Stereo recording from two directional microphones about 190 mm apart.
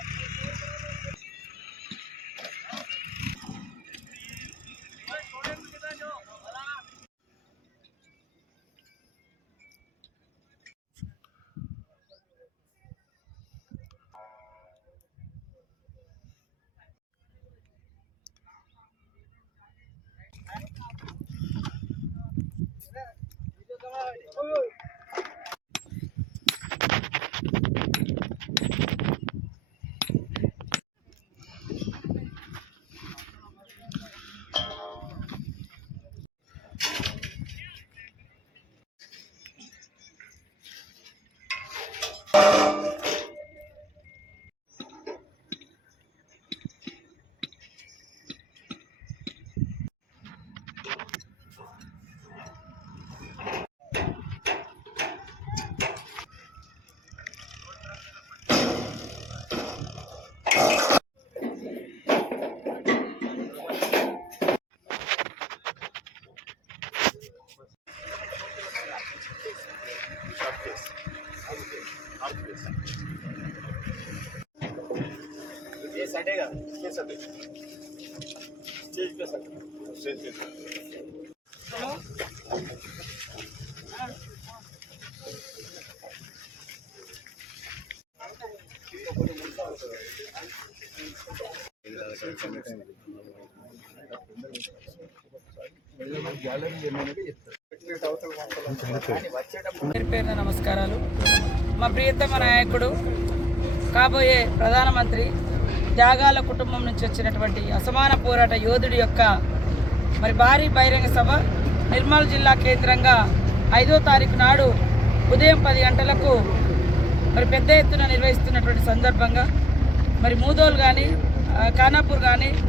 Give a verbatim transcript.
ये सटेगा ये सटे स्टेज पे सटे स्टेज पे పేరున నమస్కారాలు. మా ప్రియతమ నాయకుడు కాబోయే ప్రధానమంత్రి త్యాగాల కుటుంబం నుంచి వచ్చినటువంటి అసమాన పోరాట యోధుడి యొక్క మరి భారీ బహిరంగ సభ నిర్మల్ జిల్లా కేంద్రంగా ఐదో తారీఖు నాడు ఉదయం పది గంటలకు మరి పెద్ద ఎత్తున నిర్వహిస్తున్నటువంటి సందర్భంగా మరి మూదోల్ కానీ ఖానాపూర్ కానీ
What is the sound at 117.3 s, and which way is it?
Speech, 25° left (ahead or behind).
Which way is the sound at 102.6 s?
Centre (ahead or behind).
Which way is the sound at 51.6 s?
35° right (ahead or behind).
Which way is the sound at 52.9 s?
50° right (ahead or behind).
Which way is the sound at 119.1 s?
5° right (ahead or behind).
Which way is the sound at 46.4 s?
5° left (ahead or behind).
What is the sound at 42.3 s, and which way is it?
Music, centre (ahead or behind).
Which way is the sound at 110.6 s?
25° left (ahead or behind).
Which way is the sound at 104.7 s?
25° left (ahead or behind).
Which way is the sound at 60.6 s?
15° right (ahead or behind).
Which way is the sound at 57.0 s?
Centre (ahead or behind).